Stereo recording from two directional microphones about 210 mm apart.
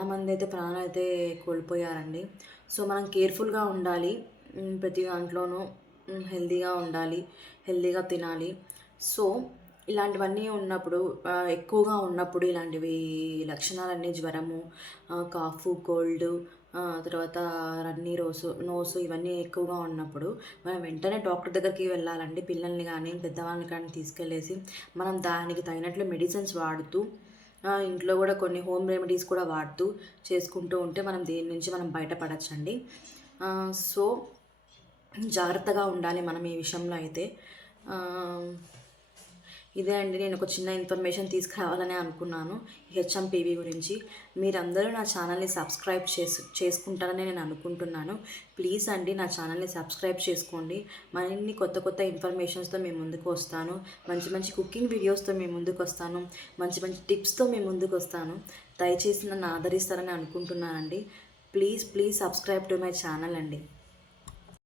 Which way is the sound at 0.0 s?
10° right (ahead or behind).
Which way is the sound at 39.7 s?
10° right (ahead or behind).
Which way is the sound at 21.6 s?
5° right (ahead or behind).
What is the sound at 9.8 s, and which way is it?
Speech, 10° right (ahead or behind).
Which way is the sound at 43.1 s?
5° right (ahead or behind).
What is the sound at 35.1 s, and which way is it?
A woman's voice, 10° right (ahead or behind).